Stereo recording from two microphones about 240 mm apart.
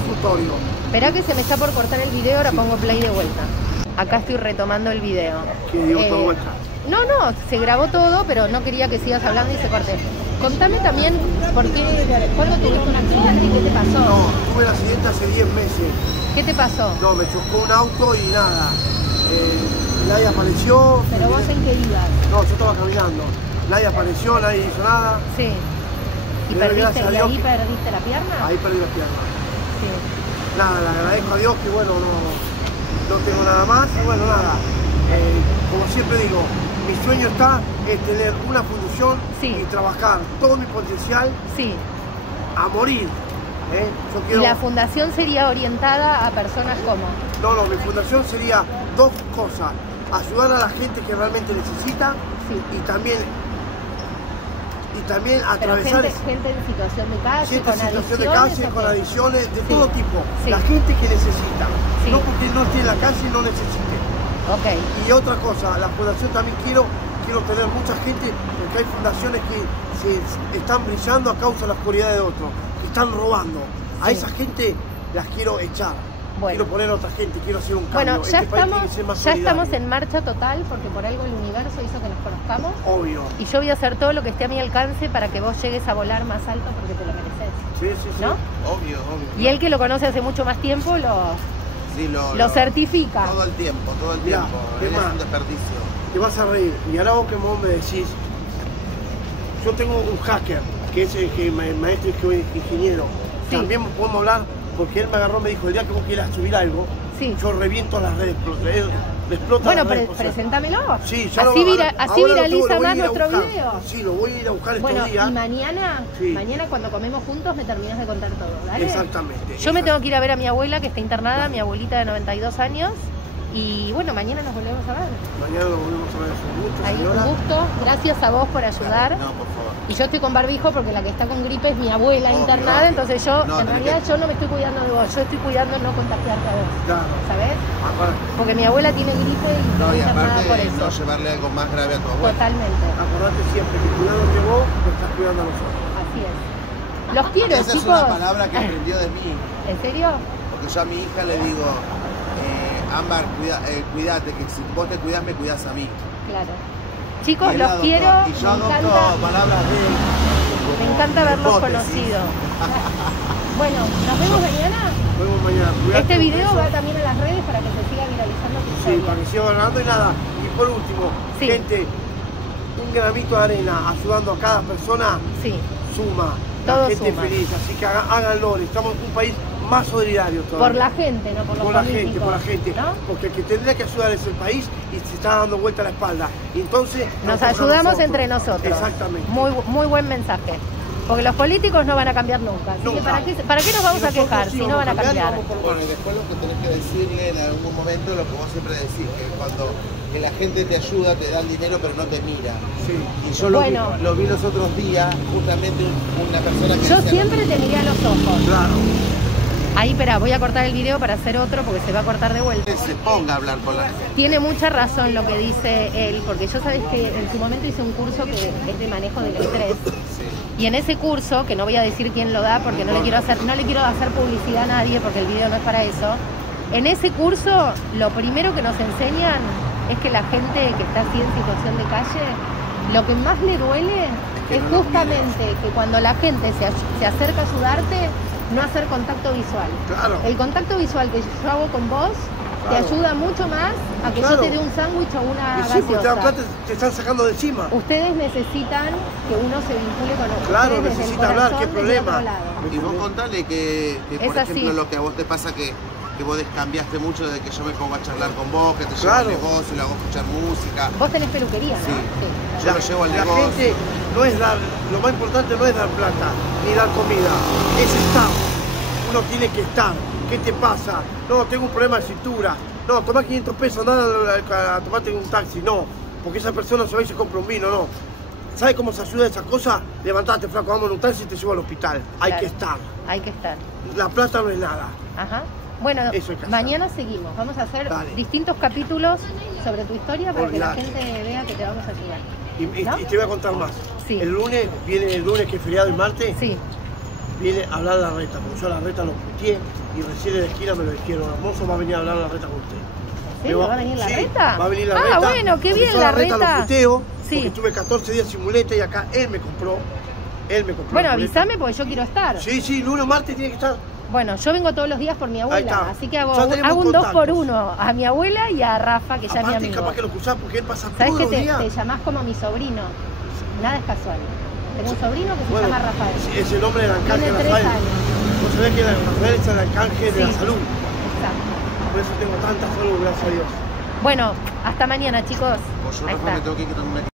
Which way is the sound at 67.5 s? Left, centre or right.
Centre.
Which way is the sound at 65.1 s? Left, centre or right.
Centre.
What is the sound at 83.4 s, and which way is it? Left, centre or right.
Speech, centre.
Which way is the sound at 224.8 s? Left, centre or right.
Centre.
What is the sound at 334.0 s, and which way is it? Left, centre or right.
Speech, centre.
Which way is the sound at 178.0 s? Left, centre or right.
Centre.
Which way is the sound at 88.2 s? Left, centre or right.
Centre.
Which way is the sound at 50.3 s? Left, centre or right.
Centre.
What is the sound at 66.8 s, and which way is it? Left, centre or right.
Speech, centre.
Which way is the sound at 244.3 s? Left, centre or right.
Centre.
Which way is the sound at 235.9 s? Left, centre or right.
Centre.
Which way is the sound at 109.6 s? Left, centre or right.
Centre.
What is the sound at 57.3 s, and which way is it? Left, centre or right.
Speech, centre.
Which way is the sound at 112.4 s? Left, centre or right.
Centre.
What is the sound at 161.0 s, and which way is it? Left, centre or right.
Speech, centre.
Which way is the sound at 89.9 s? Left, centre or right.
Centre.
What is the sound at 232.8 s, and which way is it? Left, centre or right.
Speech, centre.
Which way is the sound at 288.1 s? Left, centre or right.
Centre.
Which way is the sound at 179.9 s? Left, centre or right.
Centre.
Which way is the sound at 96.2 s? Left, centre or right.
Centre.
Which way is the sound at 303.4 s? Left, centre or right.
Centre.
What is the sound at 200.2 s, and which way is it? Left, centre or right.
Speech, left.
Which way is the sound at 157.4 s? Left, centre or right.
Centre.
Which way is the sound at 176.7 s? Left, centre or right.
Centre.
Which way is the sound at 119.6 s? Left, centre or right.
Centre.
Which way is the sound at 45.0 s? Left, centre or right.
Centre.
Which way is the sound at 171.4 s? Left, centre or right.
Centre.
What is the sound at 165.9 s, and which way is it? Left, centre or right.
Speech, centre.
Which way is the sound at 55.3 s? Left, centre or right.
Centre.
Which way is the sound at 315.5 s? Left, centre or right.
Centre.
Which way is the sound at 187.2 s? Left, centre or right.
Centre.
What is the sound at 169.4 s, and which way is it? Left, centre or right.
Speech, centre.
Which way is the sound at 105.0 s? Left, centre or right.
Centre.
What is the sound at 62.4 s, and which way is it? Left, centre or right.
Speech, centre.